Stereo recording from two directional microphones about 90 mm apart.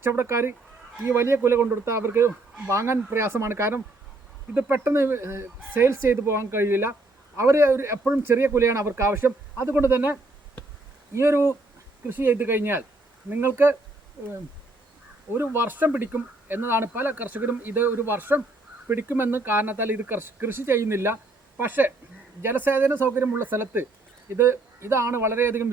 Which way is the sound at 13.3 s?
25° right (ahead or behind).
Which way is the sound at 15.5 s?
25° right (ahead or behind).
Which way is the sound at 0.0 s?
30° right (ahead or behind).